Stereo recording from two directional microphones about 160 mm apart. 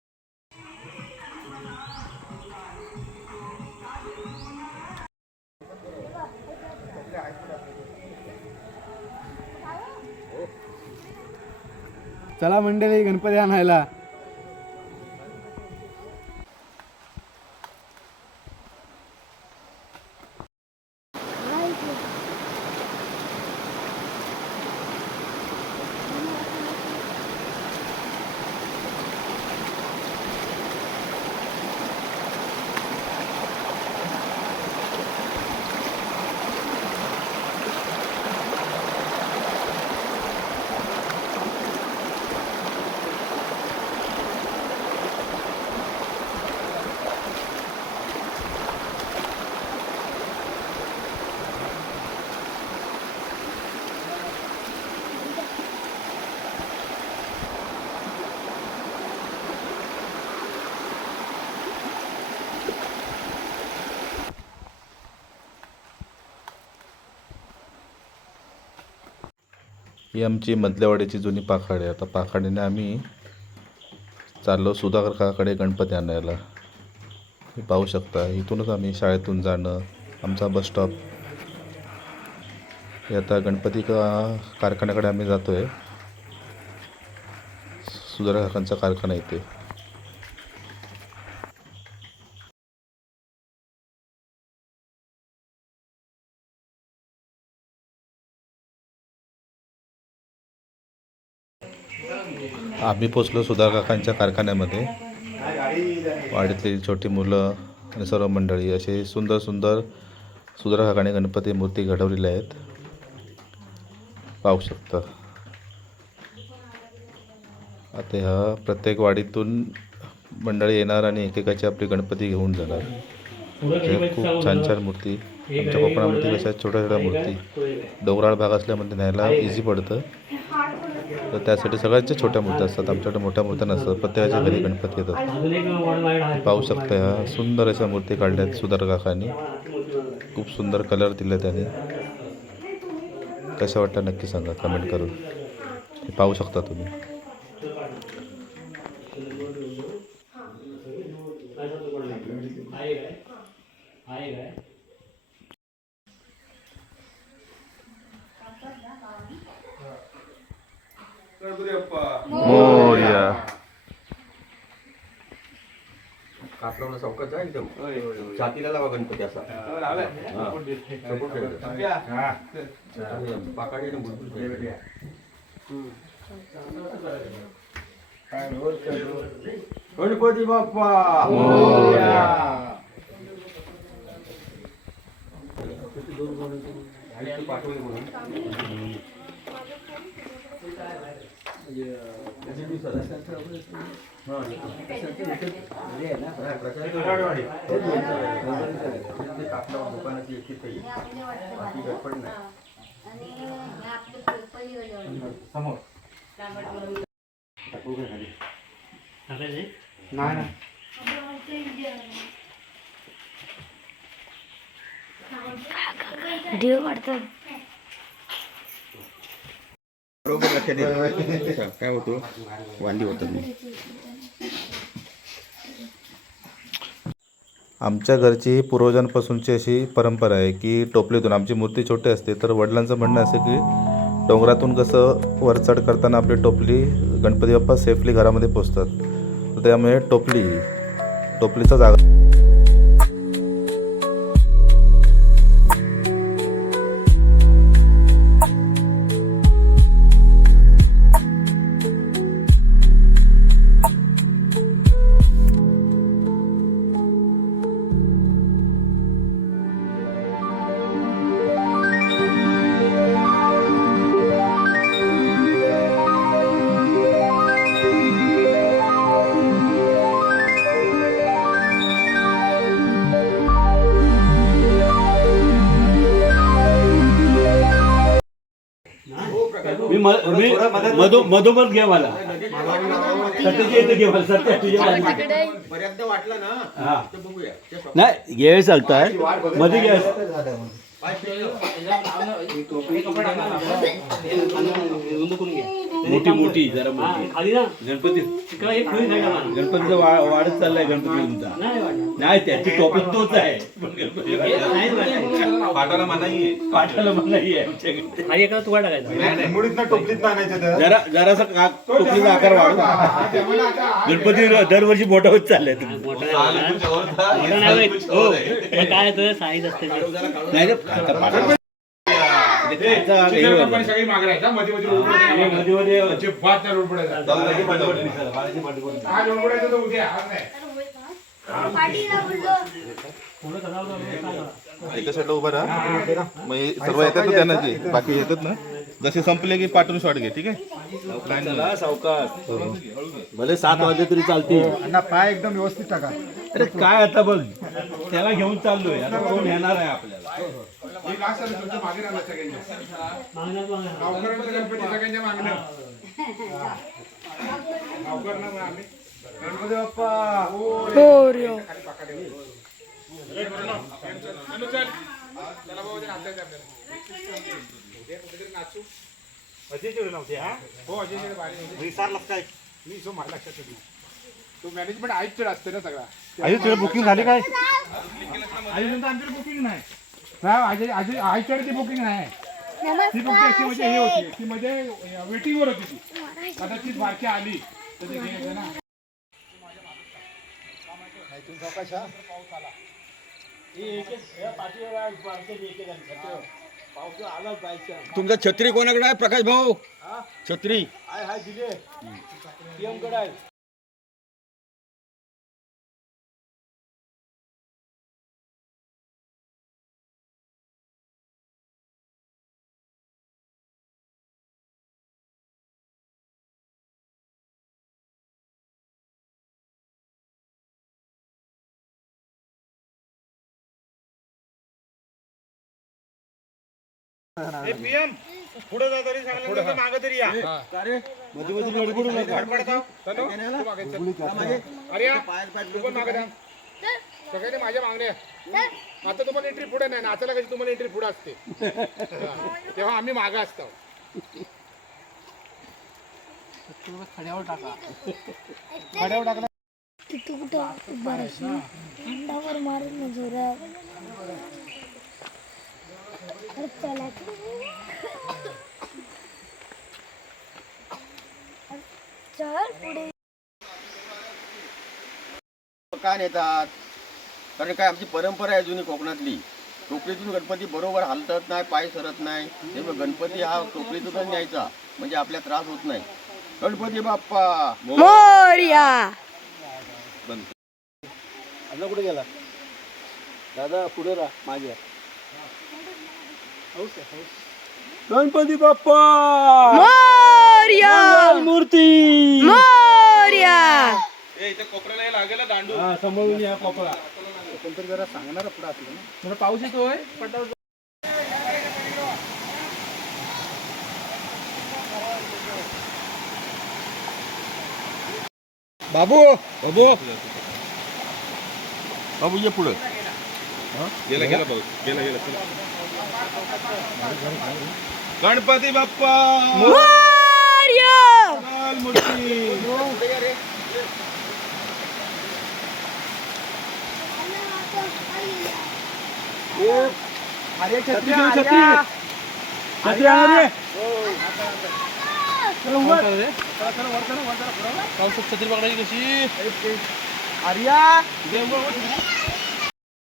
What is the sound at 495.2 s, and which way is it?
Speech, 55° left (ahead or behind).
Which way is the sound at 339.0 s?
90° right.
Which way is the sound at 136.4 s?
5° left (ahead or behind).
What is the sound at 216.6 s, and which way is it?
Speech, 25° right (ahead or behind).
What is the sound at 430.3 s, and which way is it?
Speech, 65° left (ahead or behind).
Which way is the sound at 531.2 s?
10° right (ahead or behind).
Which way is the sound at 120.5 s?
5° left (ahead or behind).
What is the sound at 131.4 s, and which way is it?
A man's voice, centre (ahead or behind).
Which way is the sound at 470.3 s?
Centre (ahead or behind).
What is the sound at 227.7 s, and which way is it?
Speech, 15° left (ahead or behind).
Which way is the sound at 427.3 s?
5° left (ahead or behind).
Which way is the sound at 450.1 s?
60° left (ahead or behind).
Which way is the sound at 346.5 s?
90° right.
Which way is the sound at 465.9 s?
Centre (ahead or behind).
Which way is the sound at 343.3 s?
20° right (ahead or behind).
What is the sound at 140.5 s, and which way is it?
Speech, 5° left (ahead or behind).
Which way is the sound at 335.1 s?
20° right (ahead or behind).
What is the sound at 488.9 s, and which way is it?
Speech, centre (ahead or behind).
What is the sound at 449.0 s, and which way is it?
A woman's voice, 40° right (ahead or behind).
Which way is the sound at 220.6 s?
90° right.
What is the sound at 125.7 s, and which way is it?
A man's voice, 5° left (ahead or behind).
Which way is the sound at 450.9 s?
60° left (ahead or behind).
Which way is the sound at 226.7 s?
15° right (ahead or behind).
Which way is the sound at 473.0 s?
Centre (ahead or behind).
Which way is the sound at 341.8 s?
15° right (ahead or behind).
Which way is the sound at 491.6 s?
20° right (ahead or behind).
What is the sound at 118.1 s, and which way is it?
A man's voice, 5° left (ahead or behind).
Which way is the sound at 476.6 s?
Centre (ahead or behind).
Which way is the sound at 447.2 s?
30° left (ahead or behind).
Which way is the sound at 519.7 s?
15° right (ahead or behind).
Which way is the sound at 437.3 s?
60° right (ahead or behind).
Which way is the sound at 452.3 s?
45° left (ahead or behind).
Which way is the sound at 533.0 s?
15° right (ahead or behind).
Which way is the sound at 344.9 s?
70° right (ahead or behind).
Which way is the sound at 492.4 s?
Centre (ahead or behind).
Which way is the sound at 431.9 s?
25° right (ahead or behind).